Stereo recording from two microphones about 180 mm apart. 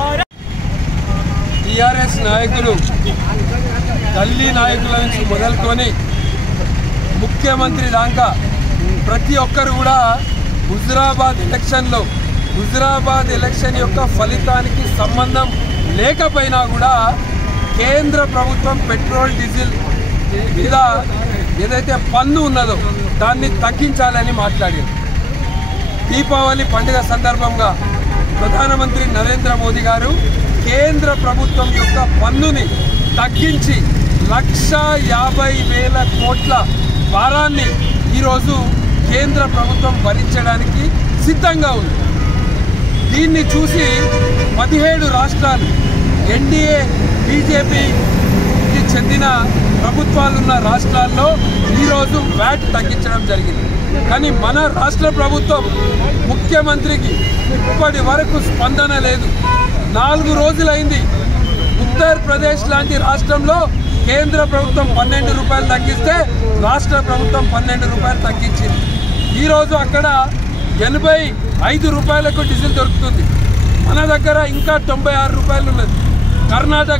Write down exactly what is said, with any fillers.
TRS నాయకులు గల్లీ నాయకుల నుంచి మొదలుకొని ముఖ్యమంత్రి దాకా ప్రతి ఒక్కరు కూడా హుజురాబాద్ ఎలక్షన్లో హుజురాబాద్ ఎలక్షన్ యొక్క ఫలితానికి సంబంధం లేకపోయినా కూడా కేంద్ర ప్రభుత్వం పెట్రోల్ డీజిల్ మీద ఏదైతే పన్ను ఉన్నదో దాన్ని తగ్గించాలని మాట్లాడారు. దీపావళి పండుగ సందర్భంగా ప్రధానమంత్రి నరేంద్ర మోదీ గారు కేంద్ర ప్రభుత్వం యొక్క పన్నుని తగ్గించి లక్ష యాభై వేల కోట్ల భారాన్ని ఈరోజు కేంద్ర ప్రభుత్వం భరించడానికి సిద్ధంగా ఉంది. దీన్ని చూసి పదిహేడు రాష్ట్రాలు ఎన్డీఏ బీజేపీకి చెందిన ప్రభుత్వాలున్న రాష్ట్రాల్లో ఈరోజు వ్యాట్ తగ్గించడం జరిగింది. కానీ మన రాష్ట్ర ప్రభుత్వం ముఖ్యమంత్రికి ఇప్పటి వరకు స్పందన లేదు. నాలుగు రోజులైంది. ఉత్తరప్రదేశ్ లాంటి రాష్ట్రంలో కేంద్ర ప్రభుత్వం పన్నెండు రూపాయలు తగ్గిస్తే రాష్ట్ర ప్రభుత్వం పన్నెండు రూపాయలు తగ్గించింది. ఈరోజు అక్కడ ఎనభై ఐదు రూపాయలకు డీజిల్ దొరుకుతుంది. మన దగ్గర ఇంకా తొంభై ఆరు రూపాయలు ఉన్నది. కర్ణాటక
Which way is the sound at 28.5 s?
25° left (ahead or behind).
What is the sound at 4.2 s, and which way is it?
Speech, 25° left (ahead or behind).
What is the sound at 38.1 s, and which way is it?
Speech, 5° left (ahead or behind).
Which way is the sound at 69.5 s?
25° left (ahead or behind).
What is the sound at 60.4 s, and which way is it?
Speech, 25° left (ahead or behind).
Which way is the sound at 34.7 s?
5° left (ahead or behind).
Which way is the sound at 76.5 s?
Centre (ahead or behind).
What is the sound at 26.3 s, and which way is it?
Speech, 5° left (ahead or behind).